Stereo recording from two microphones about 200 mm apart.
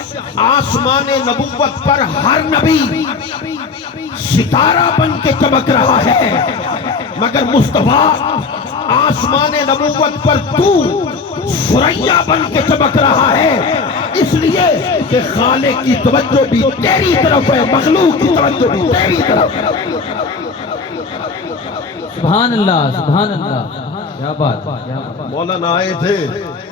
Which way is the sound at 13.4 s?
25° left (ahead or behind).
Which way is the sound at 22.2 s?
25° left (ahead or behind).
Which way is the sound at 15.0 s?
25° left (ahead or behind).